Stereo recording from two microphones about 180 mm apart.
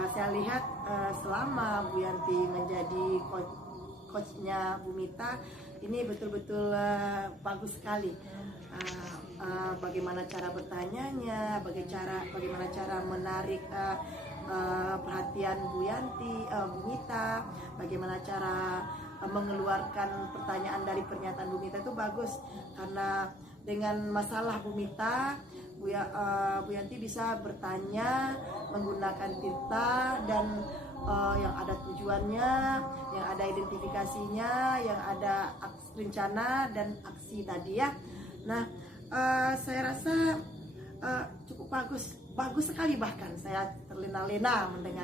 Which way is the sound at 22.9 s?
5° right (ahead or behind).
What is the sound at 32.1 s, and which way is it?
A woman's voice, 5° right (ahead or behind).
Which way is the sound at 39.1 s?
5° right (ahead or behind).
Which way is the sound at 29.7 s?
5° right (ahead or behind).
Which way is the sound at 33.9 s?
5° right (ahead or behind).